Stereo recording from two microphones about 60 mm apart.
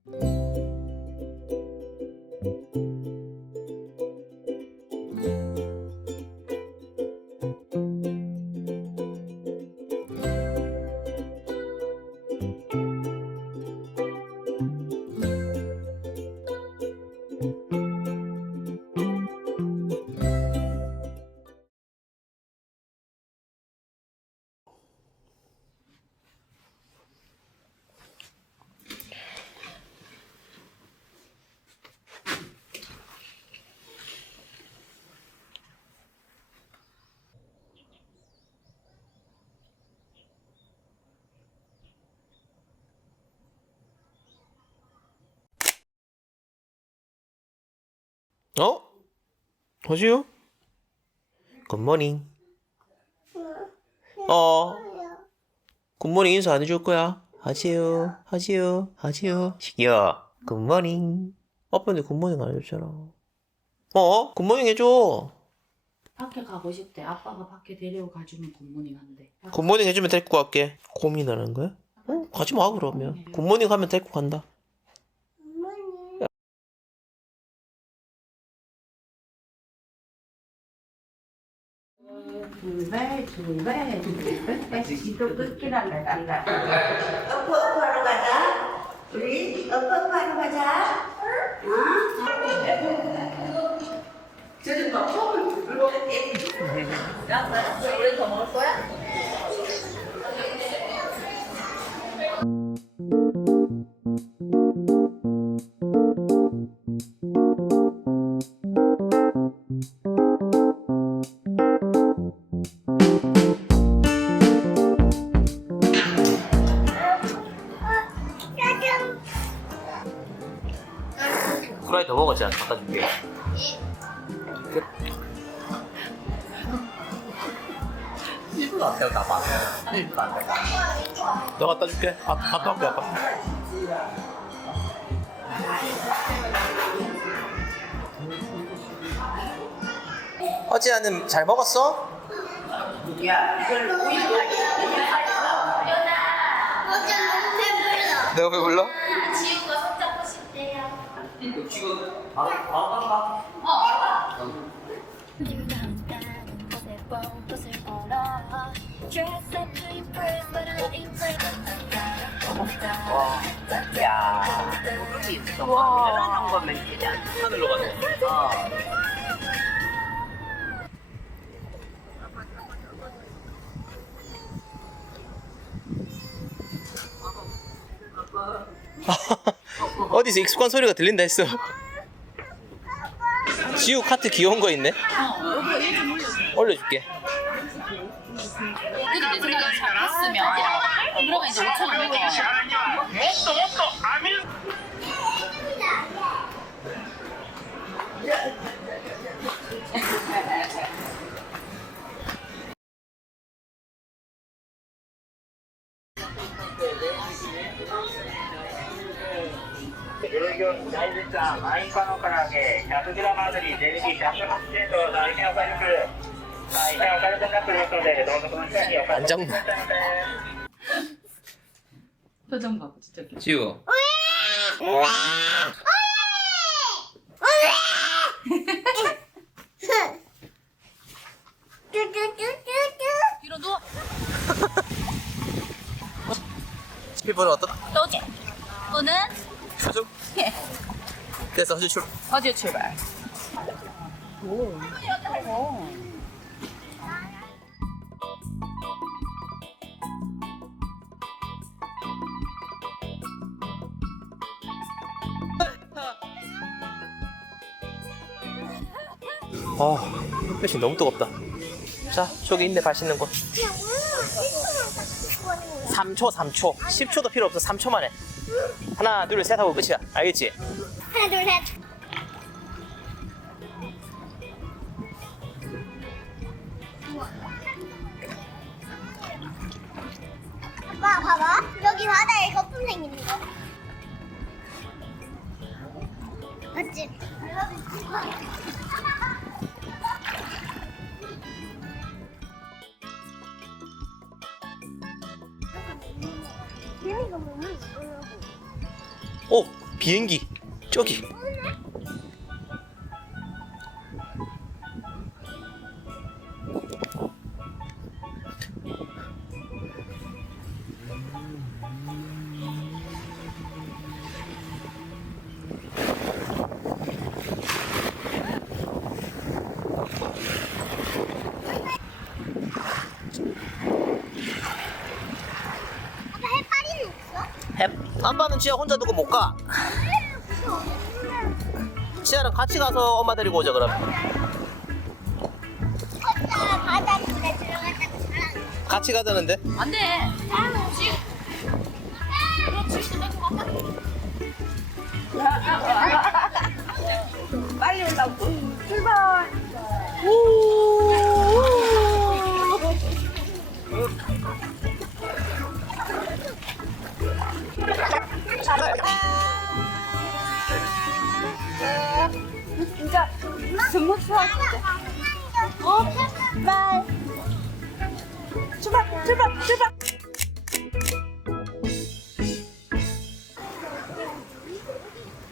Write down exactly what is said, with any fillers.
어? 허지유? 굿모닝. 어. 굿모닝 인사 안 해줄 거야? 하지유, 하지유, 하지유. 시기야. 굿모닝. 아빠한테 굿모닝 안 해줬잖아. 어? 굿모닝 해줘. 밖에 가고 싶대. 아빠가 밖에 데리고 가주면 굿모닝 한대. 굿모닝 해주면 데리고 갈게. 고민하는 거야? 어? 가지 마 그러면. 굿모닝 하면 데리고 간다. 둘배, 둘배, 둘배. 지도 끊기라 달라. 어퍼 어퍼 하러 가자. 우리 어퍼 어퍼 하러 가자. 어? 저좀 더 폼을 들고 갈게. 야, 너 우리 더 먹을 거야? 후라이 더 먹어, 제가 바꿔줄게. 이거 안 돼요, 나 봐. 이거 안 돼. 내가 갖다 줄게. 아, 갖다 올게, 아빠. 어제는 잘 먹었어? 야, 이걸 오이도 내가 왜 불러? 지우가 손잡고 싶대요. 이거 지금 바로 바로 갈까? 어, 알아. 와, 야, 그렇게 있어. 와, 이런 거면 그냥 하늘로 가네. 어. 어디서 익숙한 소리가 들린다 했어. 지우 카트 귀여운 거 있네. 올려줄게. 근데 내 생각에 잘 했으면 그러면 이제 오천 원 내고 牛行大絶賛アイカの唐揚げ ひゃくグラム あたり税引きひゃくはちえんと大変お買い得。はい、お買い得になっておりますので、どうぞこの下にお買い得くださいませ。표정 봐, 진짜 귀여워. 지우. 뒤로 누워. 피부는 어떠다? 너지. 오늘 수줍? 예. 그래서 허지 출발. 허지 출발. 오. 오. 아, 햇빛이 너무 뜨겁다. 자, 저기 있네, 발 씻는 곳. 삼 초, 삼 초. 십 초도 필요 없어, 삼 초만 해. 하나, 둘, 셋 하고 끝이야. 알겠지? 하나, 둘, 셋. 아빠, 봐봐. 여기 바다에 거품 생기는 거. 맞지? 오! 비행기! 저기! 아빠는 지아 혼자 두고 못 가. 지아랑 같이 가서 엄마 데리고 오자 그럼. 바다 물에 들어갔다고 자랑. 같이 가자는데? 안 돼. 그렇지. 그렇지. 빨리 온다고. 출발. 진짜 정말 좋아하는데. 어? 말. 출발, 출발, 출발.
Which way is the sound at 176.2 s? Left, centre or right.
Right.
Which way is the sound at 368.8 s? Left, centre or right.
Right.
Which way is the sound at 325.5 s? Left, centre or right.
Right.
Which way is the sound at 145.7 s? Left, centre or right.
Centre.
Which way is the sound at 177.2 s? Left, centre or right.
Right.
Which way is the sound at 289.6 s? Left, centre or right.
Centre.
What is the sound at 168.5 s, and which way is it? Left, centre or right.
Speech, left.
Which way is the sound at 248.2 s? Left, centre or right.
Centre.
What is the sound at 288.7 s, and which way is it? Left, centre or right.
Splash, left.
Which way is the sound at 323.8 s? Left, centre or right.
Centre.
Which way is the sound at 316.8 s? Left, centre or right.
Right.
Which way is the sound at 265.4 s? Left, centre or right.
Left.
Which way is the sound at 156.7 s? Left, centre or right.
Right.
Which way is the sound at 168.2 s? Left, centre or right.
Centre.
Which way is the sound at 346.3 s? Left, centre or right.
Left.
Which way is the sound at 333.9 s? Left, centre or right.
Left.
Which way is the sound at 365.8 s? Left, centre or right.
Left.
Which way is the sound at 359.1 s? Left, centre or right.
Right.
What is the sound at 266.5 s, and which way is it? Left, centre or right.
Speech, left.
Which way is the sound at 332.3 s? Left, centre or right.
Left.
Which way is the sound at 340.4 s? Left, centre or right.
Right.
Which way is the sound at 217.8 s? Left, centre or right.
Left.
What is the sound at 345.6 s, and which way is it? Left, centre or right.
Speech, left.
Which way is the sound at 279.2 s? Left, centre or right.
Centre.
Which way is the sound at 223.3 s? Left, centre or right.
Centre.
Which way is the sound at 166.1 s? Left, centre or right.
Left.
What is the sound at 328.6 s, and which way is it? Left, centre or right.
Speech, left.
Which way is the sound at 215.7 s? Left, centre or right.
Left.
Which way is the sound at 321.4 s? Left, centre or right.
Left.